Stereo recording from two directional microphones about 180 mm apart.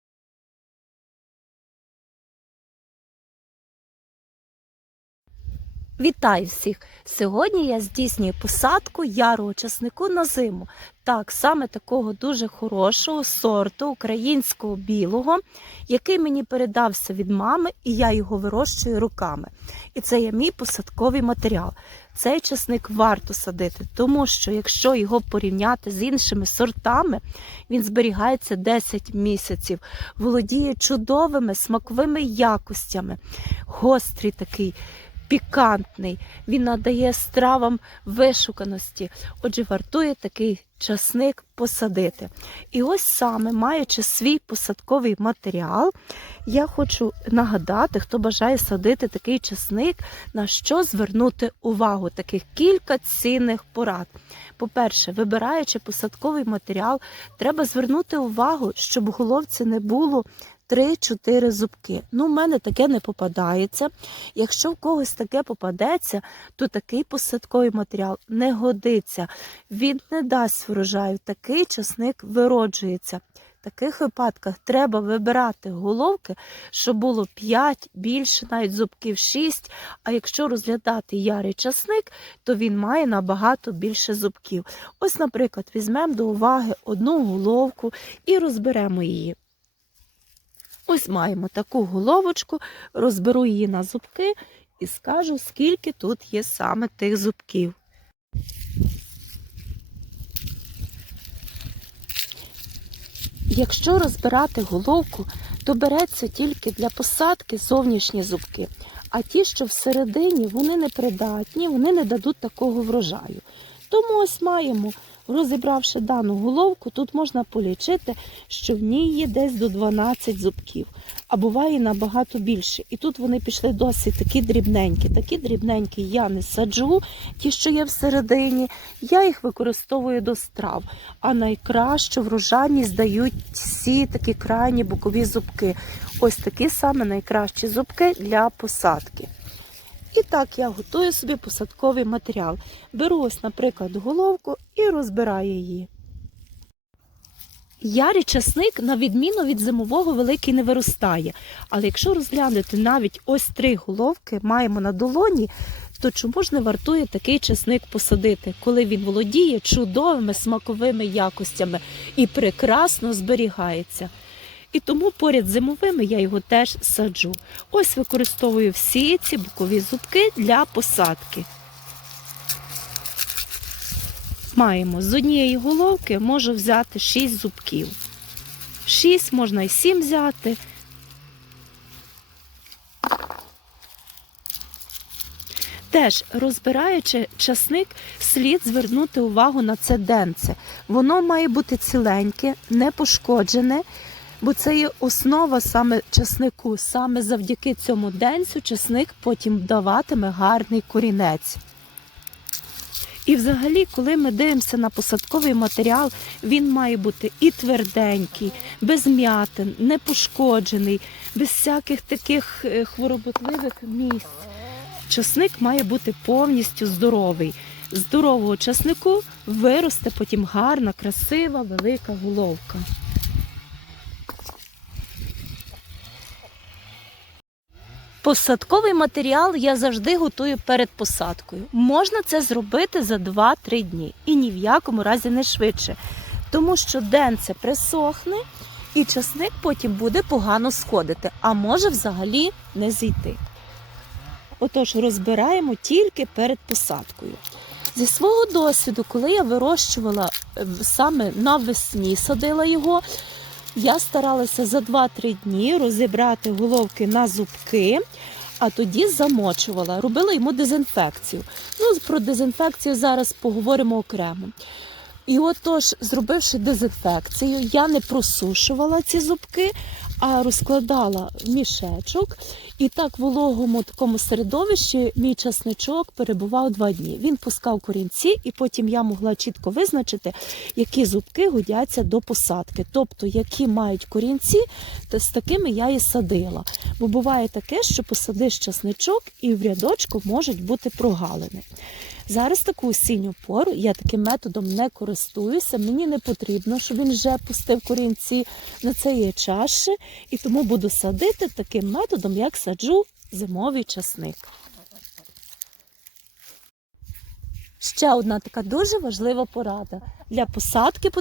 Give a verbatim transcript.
Вітаю всіх! Сьогодні я здійснюю посадку ярого часнику на зиму. Так, саме такого дуже хорошого сорту українського білого, який мені передався від мами, і я його вирощую руками. І це є мій посадковий матеріал. Цей часник варто садити, тому що якщо його порівняти з іншими сортами, він зберігається десять місяців, володіє чудовими смаковими якостями, гострий такий, пікантний, він надає стравам вишуканості, отже, вартує такий часник посадити. І ось саме, маючи свій посадковий матеріал, я хочу нагадати, хто бажає садити такий часник, на що звернути увагу. Таких кілька цінних порад. По-перше, вибираючи посадковий матеріал, треба звернути увагу, щоб у головці не було три-чотири зубки. Ну, в мене таке не попадається. Якщо в когось таке попадеться, то такий посадковий матеріал не годиться. Він не дасть врожаю. Такий часник вироджується. В таких випадках треба вибирати головки, щоб було п'ять, більше, навіть зубків шість. А якщо розглядати ярий часник, то він має набагато більше зубків. Ось, наприклад, візьмемо до уваги одну головку і розберемо її. Ось маємо таку головочку, розберу її на зубки і скажу, скільки тут є саме тих зубків. Якщо розбирати головку, то береться тільки для посадки зовнішні зубки, а ті, що всередині, вони не придатні, вони не дадуть такого врожаю. Тому ось маємо, розібравши дану головку, тут можна полічити, що в ній є десь до дванадцяти зубків, а буває набагато більше. І тут вони пішли досить такі дрібненькі. Такі дрібненькі я не саджу, ті, що є всередині, я їх використовую до страв. А найкращу врожайність дають всі такі крайні бокові зубки. Ось такі саме найкращі зубки для посадки. І так я готую собі посадковий матеріал. Беру ось, наприклад, головку і розбираю її. Ярий часник, на відміну від зимового, великий не виростає. Але якщо розглянути навіть ось три головки маємо на долоні, то чому ж не вартує такий часник посадити, коли він володіє чудовими смаковими якостями і прекрасно зберігається? І тому поряд з зимовими я його теж саджу. Ось використовую всі ці бокові зубки для посадки. Маємо з однієї головки можу взяти шість зубків. шість, можна і сім взяти. Теж, розбираючи часник, слід звернути увагу на це денце. Воно має бути ціленьке, не пошкоджене, бо це є основа саме часнику. Саме завдяки цьому денцю часник потім даватиме гарний корінець. І взагалі, коли ми дивимося на посадковий матеріал, він має бути і тверденький, без м'ятин, не пошкоджений, без всяких таких хвороботливих місць. Часник має бути повністю здоровий. З здорового часнику виросте потім гарна, красива, велика головка. Посадковий матеріал я завжди готую перед посадкою. Можна це зробити за два-три дні і ні в якому разі не швидше, тому що денце присохне і часник потім буде погано сходити, а може взагалі не зійти. Отож, розбираємо тільки перед посадкою. Зі свого досвіду, коли я вирощувала саме навесні, садила його, я старалася за два-три дні розібрати головки на зубки, а тоді замочувала, робила йому дезінфекцію. Ну, про дезінфекцію зараз поговоримо окремо. І отож, зробивши дезінфекцію, я не просушувала ці зубки, а розкладала в мішечок. І так в вологому такому середовищі мій часничок перебував два дні. Він пускав корінці, і потім я могла чітко визначити, які зубки годяться до посадки. Тобто, які мають корінці, то з такими я і садила. Бо буває таке, що посадиш часничок і в рядочку можуть бути прогалини. Зараз таку осінню пору я таким методом не користуюся, мені не потрібно, щоб він вже пустив корінці, на це є час ще, і тому буду садити таким методом, як саджу зимовий часник. Ще одна така дуже важлива порада. Для посадки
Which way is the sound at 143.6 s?
25° right (ahead or behind).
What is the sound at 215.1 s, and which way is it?
Speech, 45° left (ahead or behind).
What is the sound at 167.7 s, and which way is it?
Speech, 40° left (ahead or behind).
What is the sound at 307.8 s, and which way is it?
Speech, 20° right (ahead or behind).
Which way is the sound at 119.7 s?
35° right (ahead or behind).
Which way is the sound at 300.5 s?
20° right (ahead or behind).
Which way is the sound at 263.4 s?
25° right (ahead or behind).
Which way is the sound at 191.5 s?
15° left (ahead or behind).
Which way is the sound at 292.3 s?
35° right (ahead or behind).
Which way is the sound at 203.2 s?
45° left (ahead or behind).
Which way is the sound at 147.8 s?
25° left (ahead or behind).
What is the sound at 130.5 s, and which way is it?
Speech, 25° right (ahead or behind).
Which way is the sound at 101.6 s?
5° right (ahead or behind).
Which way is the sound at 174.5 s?
45° left (ahead or behind).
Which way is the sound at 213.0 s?
75° left (ahead or behind).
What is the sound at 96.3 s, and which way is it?
Speech, 5° right (ahead or behind).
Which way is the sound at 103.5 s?
30° right (ahead or behind).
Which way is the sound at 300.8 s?
35° right (ahead or behind).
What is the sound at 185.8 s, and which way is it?
Speech, 45° left (ahead or behind).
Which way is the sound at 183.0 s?
25° left (ahead or behind).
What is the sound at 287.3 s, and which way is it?
Speech, 35° right (ahead or behind).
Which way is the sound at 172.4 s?
25° left (ahead or behind).